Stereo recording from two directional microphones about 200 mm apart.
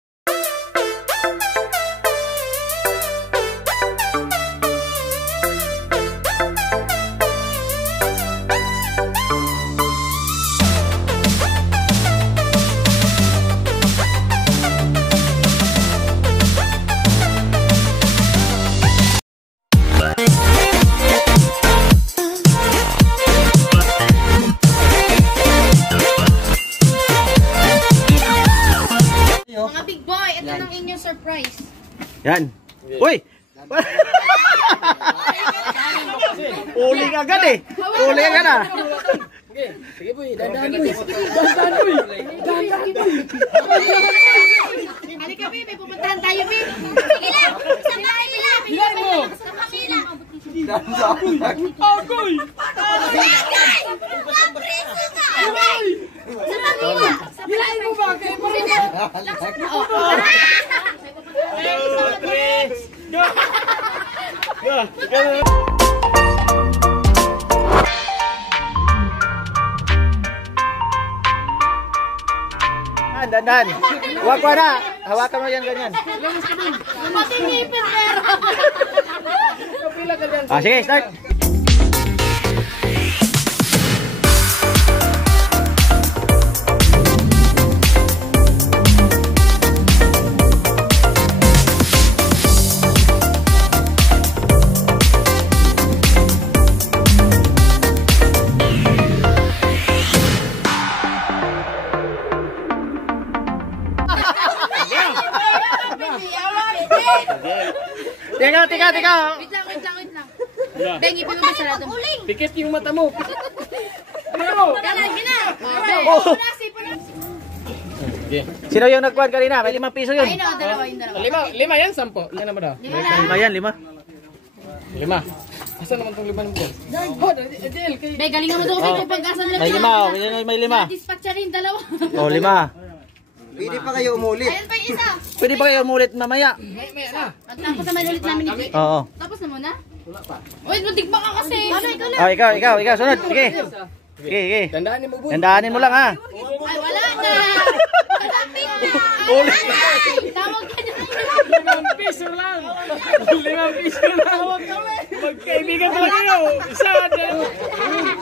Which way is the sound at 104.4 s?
10° left (ahead or behind).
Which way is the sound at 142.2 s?
10° left (ahead or behind).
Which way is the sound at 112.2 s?
25° left (ahead or behind).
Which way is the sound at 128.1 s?
35° left (ahead or behind).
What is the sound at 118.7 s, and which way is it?
Speech, 10° left (ahead or behind).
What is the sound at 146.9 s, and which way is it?
Speech, 40° left (ahead or behind).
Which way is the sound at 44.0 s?
50° left (ahead or behind).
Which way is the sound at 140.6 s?
45° left (ahead or behind).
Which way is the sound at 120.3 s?
50° left (ahead or behind).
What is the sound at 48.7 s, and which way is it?
Speech, 30° left (ahead or behind).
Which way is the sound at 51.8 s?
35° left (ahead or behind).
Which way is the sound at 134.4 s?
50° left (ahead or behind).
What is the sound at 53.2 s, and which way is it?
A child's voice, 45° left (ahead or behind).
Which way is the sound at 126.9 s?
50° left (ahead or behind).